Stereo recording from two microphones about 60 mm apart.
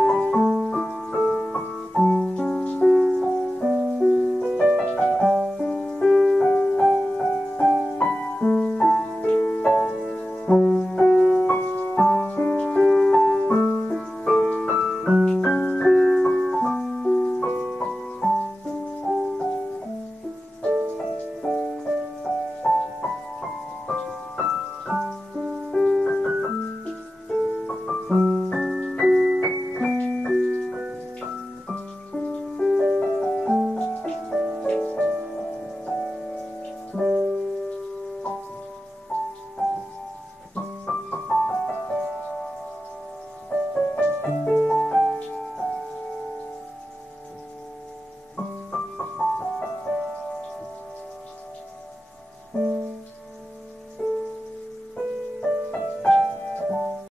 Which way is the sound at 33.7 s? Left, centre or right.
Centre.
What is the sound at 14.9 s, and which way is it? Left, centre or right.
Piano, centre.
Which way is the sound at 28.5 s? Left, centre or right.
Centre.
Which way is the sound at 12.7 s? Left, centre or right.
Centre.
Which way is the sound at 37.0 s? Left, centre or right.
Centre.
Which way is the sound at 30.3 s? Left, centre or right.
Centre.